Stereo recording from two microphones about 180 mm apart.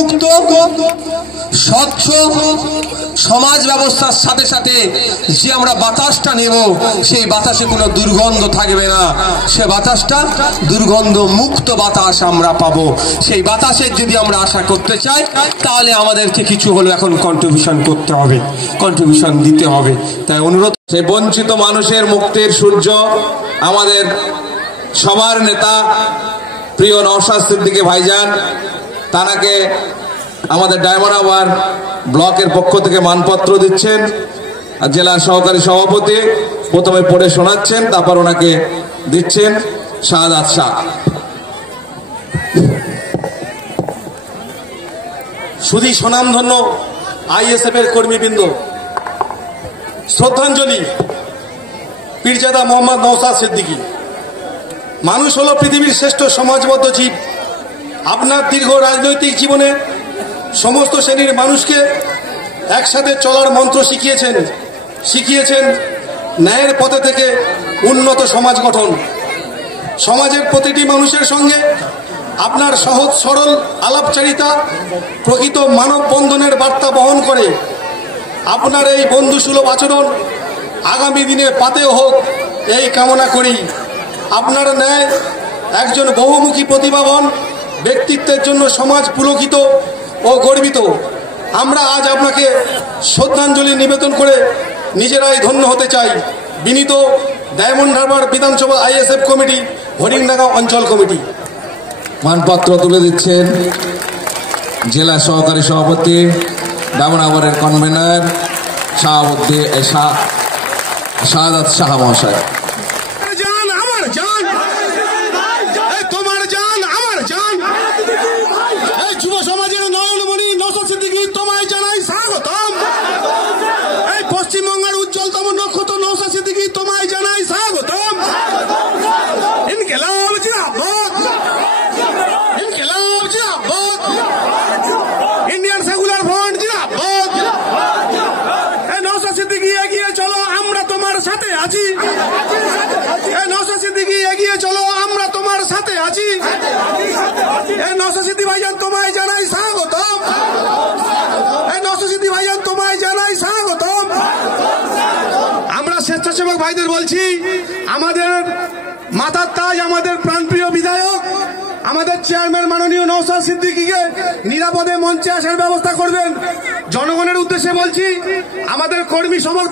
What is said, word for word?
স্বচ্ছ সমাজ ব্যবস্থার সাথে সাথে যে আমরা বাতাসটা নেব সেই বাতাসে কোনো দুর্গন্ধ থাকবে না, সে বাতাসটা দুর্গন্ধ মুক্ত বাতাস আমরা পাবো। সেই বাতাসের যদি আমরা আশা করতে চাই তাহলে আমাদেরকে কিছু হলো এখন কন্ট্রিবিউশন করতে হবে, কন্ট্রিবিউশন দিতে হবে। তাই অনুরোধ, সেই বঞ্চিত মানুষের মুক্তির সূর্য আমাদের সবার নেতা প্রিয় নওশাদ সিদ্দিকী ভাইজান, তাকে আমাদের ডায়মন্ড হারবার ব্লকের পক্ষ থেকে মানপত্র দিচ্ছেন জেলা সহকারী সভাপতি, প্রথমে পড়ে শোনাচ্ছেন, তারপর ওনাকে দিচ্ছেন শাহাদাত শাহ। শুধু সুনামধন্য আইএসএফ এর কর্মীবৃন্দ, শ্রদ্ধাঞ্জলি পীরজাদা মোহাম্মদ নওশাদ সিদ্দিকী। মানুষ হলো পৃথিবীর শ্রেষ্ঠ সমাজবদ্ধ জীব। আপনার দীর্ঘ রাজনৈতিক জীবনে সমস্ত শ্রেণীর মানুষকে একসাথে চলার মন্ত্র শিখিয়েছেন শিখিয়েছেন ন্যায়ের পথে থেকে উন্নত সমাজ গঠন। সমাজের প্রতিটি মানুষের সঙ্গে আপনার সহজ সরল আলাপচারিতা প্রকৃত মানববন্ধনের বার্তা বহন করে। আপনার এই বন্ধুসুলভ আচরণ আগামী দিনে পাতেও হোক এই কামনা করি। আপনার ন্যায় একজন বহুমুখী প্রতিভাবান ব্যক্তিত্বের জন্য সমাজ পুলকিত ও গর্বিত। আমরা আজ আপনাকে শ্রদ্ধাঞ্জলি নিবেদন করে নিজেরাই ধন্য হতে চাই। বিনীত ডায়মন্ড হারবার বিধানসভা আইএসএফ কমিটি, হরিণডাঙ্গা অঞ্চল কমিটি। মানপত্র তুলে দিচ্ছেন জেলা সহকারী সভাপতি, ডায়মন্ড হারবারের কনভেনার শাহাবুদ্দিন শাহাদাত শাহ মহাশয়। যুব সমাজের নয়নমণি নওশাদ সিদ্দিকী, তোমায় জানাই স্বাগতম। এই পশ্চিমবঙ্গের উজ্জ্বলতম নক্ষত্র নওশাদ সিদ্দিকী, তোমায় জানাই স্বাগতম। ইনকিলাব জিন্দাবাদ, ইনকিলাব জিন্দাবাদ, ইন্ডিয়ান সেকুলার ফ্রন্ট জিন্দাবাদ। এই নওশাদ সিদ্দিকী এগিয়ে চলো, আমরা তোমার সাথে আছি। এই নওশাদ সিদ্দিকী এগিয়ে চলো, আমরা তোমার সাথে আছি। এই নওশাদ সিদ্দিকী ভাইজান, তোমায় জানাই স্বাগতম। এই নওশাদ সিদ্দিকী ভাইজান, তোমায় জানাই স্বাগতম। আমরা স্বেচ্ছাসেবক ভাইদের বলছি, আমাদের মাথার তাজ, আমাদের প্রাণপ্রিয় বিধায়ক, আমাদের চেয়ারম্যান মাননীয় নওশাদ সিদ্দিকীকে নিরাপদে মঞ্চে আসার ব্যবস্থা করবেন। জনগণের উদ্দেশ্যে বলছি, আমাদের কর্মী সমর্থক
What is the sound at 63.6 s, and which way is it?
A man's voice, 25° left (ahead or behind).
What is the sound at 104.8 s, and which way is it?
A man's voice, 25° left (ahead or behind).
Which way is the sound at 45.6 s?
25° left (ahead or behind).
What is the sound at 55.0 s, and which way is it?
A man's voice, 25° left (ahead or behind).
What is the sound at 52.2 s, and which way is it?
A man's voice, 25° left (ahead or behind).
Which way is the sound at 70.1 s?
25° left (ahead or behind).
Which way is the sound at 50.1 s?
25° left (ahead or behind).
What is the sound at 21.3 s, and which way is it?
A man's voice, 25° left (ahead or behind).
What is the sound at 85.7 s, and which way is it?
A man's voice, 25° left (ahead or behind).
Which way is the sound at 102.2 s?
25° left (ahead or behind).